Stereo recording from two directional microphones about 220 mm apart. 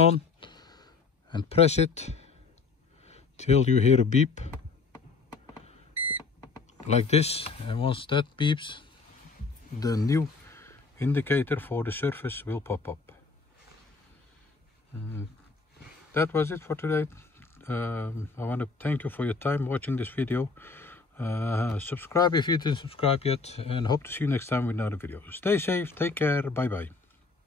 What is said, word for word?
on and press it till you hear a beep like this, and once that beeps, the new indicator for the surface will pop up. Mm, that was it for today. Um, I want to thank you for your time watching this video. Uh, subscribe if you didn't subscribe yet, and hope to see you next time with another video. Stay safe, take care, bye bye.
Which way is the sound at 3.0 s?
30° left (ahead or behind).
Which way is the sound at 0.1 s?
20° left (ahead or behind).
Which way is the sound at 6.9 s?
30° left (ahead or behind).